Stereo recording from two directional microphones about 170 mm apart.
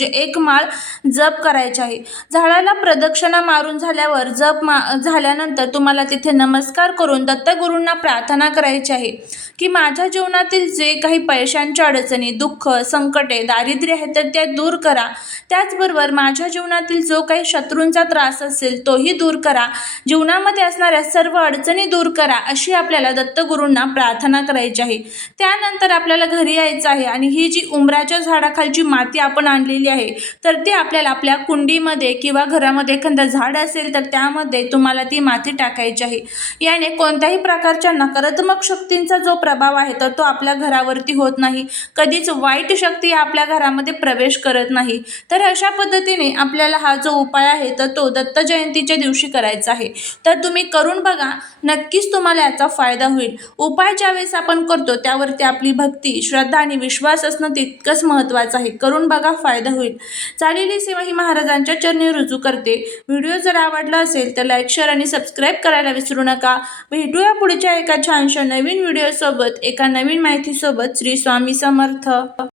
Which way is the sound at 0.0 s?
5° left (ahead or behind).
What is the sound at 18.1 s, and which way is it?
A woman's voice, 5° left (ahead or behind).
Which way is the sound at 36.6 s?
5° left (ahead or behind).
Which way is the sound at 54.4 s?
5° left (ahead or behind).